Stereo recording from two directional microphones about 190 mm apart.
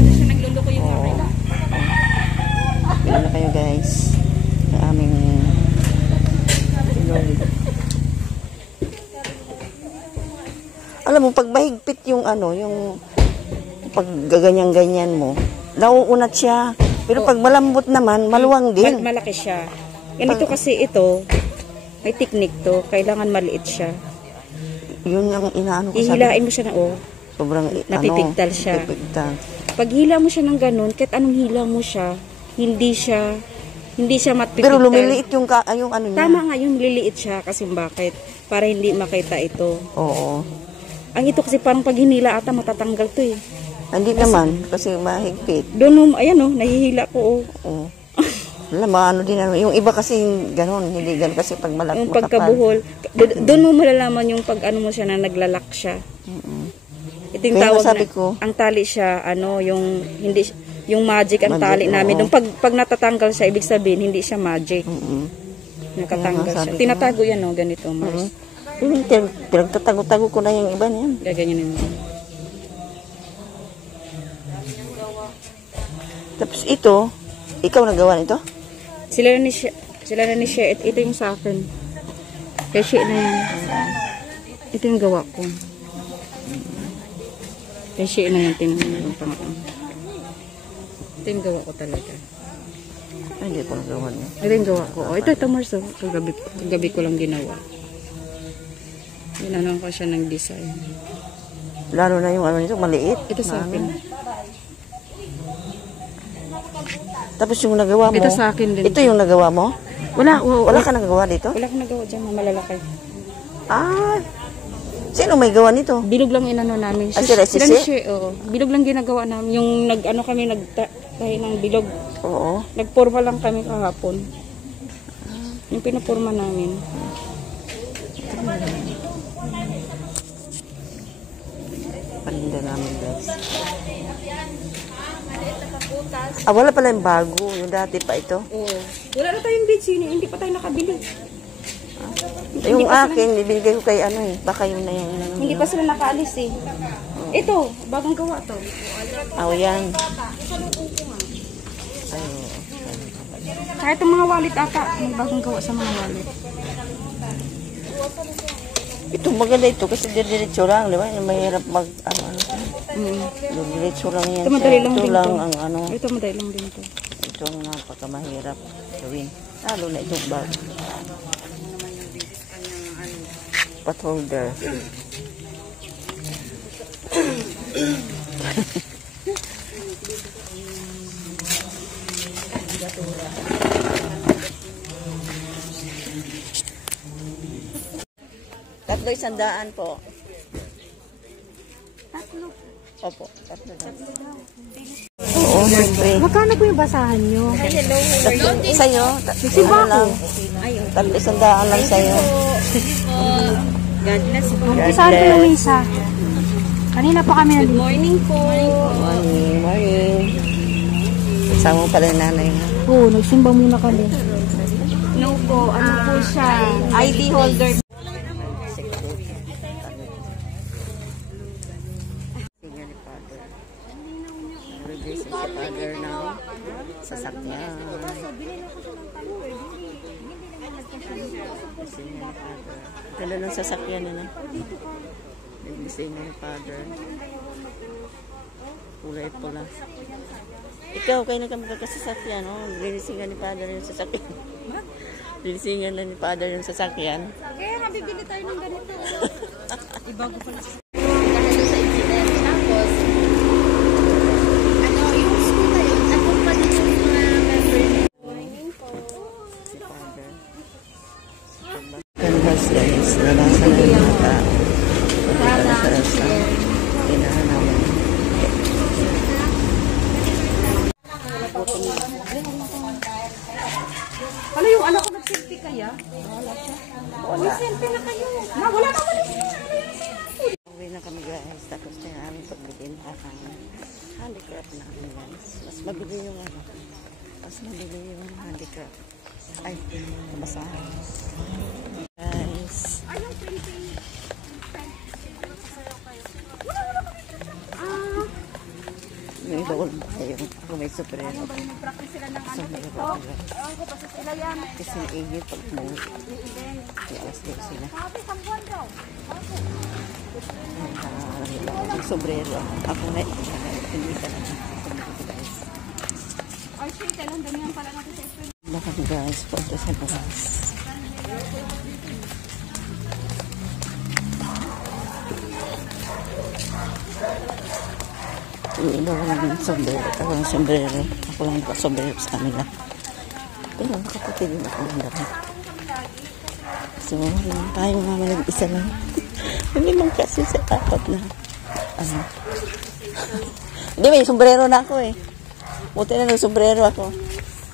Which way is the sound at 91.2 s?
Centre (ahead or behind).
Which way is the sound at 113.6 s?
Centre (ahead or behind).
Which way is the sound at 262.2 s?
Centre (ahead or behind).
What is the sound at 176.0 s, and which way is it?
Bird, centre (ahead or behind).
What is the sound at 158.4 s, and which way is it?
Speech, centre (ahead or behind).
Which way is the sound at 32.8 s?
Centre (ahead or behind).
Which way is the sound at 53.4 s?
40° left (ahead or behind).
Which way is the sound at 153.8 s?
Centre (ahead or behind).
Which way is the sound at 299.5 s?
Centre (ahead or behind).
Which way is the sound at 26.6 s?
Centre (ahead or behind).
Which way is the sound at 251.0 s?
Centre (ahead or behind).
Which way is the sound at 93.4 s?
Centre (ahead or behind).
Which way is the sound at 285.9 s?
20° left (ahead or behind).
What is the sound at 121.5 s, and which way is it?
Speech, centre (ahead or behind).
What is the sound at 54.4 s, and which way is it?
A woman's voice, centre (ahead or behind).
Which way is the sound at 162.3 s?
Centre (ahead or behind).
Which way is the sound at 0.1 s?
Centre (ahead or behind).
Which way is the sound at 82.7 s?
Centre (ahead or behind).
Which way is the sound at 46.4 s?
Centre (ahead or behind).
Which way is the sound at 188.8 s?
20° left (ahead or behind).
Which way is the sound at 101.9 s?
5° left (ahead or behind).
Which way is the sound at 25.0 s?
Centre (ahead or behind).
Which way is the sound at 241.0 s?
30° left (ahead or behind).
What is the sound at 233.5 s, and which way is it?
Speech, 30° left (ahead or behind).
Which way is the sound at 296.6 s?
Centre (ahead or behind).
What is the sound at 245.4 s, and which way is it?
Speech, 25° left (ahead or behind).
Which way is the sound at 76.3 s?
5° left (ahead or behind).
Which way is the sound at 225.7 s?
10° left (ahead or behind).